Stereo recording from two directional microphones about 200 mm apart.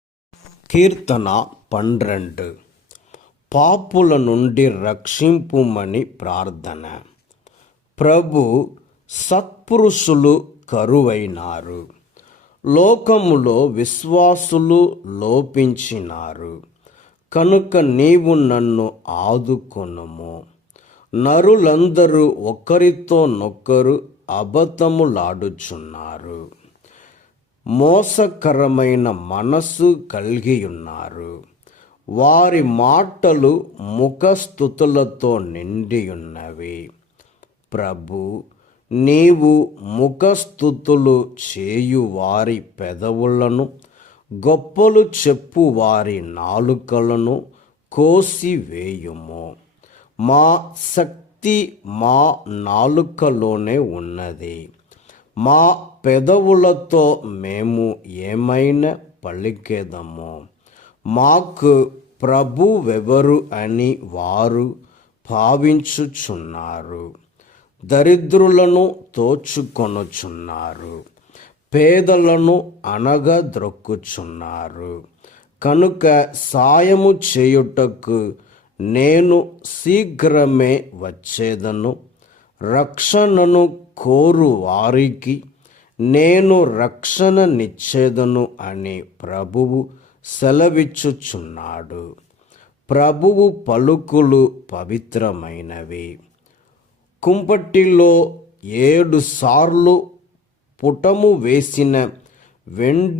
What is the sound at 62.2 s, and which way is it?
A man's voice, 40° left (ahead or behind).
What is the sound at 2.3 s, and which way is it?
Speech, 50° left (ahead or behind).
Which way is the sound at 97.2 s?
40° left (ahead or behind).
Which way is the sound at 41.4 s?
40° left (ahead or behind).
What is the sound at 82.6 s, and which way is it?
Speech, 45° left (ahead or behind).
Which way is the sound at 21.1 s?
35° left (ahead or behind).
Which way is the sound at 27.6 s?
35° left (ahead or behind).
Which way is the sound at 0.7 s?
35° left (ahead or behind).